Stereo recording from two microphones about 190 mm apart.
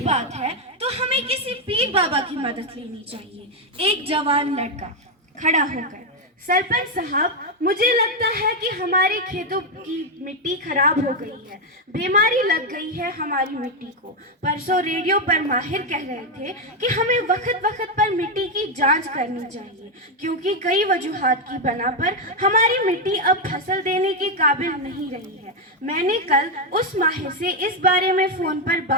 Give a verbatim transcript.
बात है तो हमें किसी पीर बाबा की मदद लेनी चाहिए। एक जवान लड़का खड़ा होकर, सरपंच साहब, मुझे लगता है कि हमारे खेतों की मिट्टी खराब हो गई है, बीमारी लग गई है हमारी मिट्टी को। परसों रेडियो पर माहिर कह रहे थे कि हमें वक्त वक्त पर मिट्टी की जांच करनी चाहिए, क्योंकि कई वजूहात की बना पर हमारी मिट्टी अब फसल देने के काबिल नहीं रही है। मैंने कल उस माहिर से इस बारे में फोन पर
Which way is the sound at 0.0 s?
35° right (ahead or behind).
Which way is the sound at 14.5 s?
45° right (ahead or behind).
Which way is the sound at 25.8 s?
45° right (ahead or behind).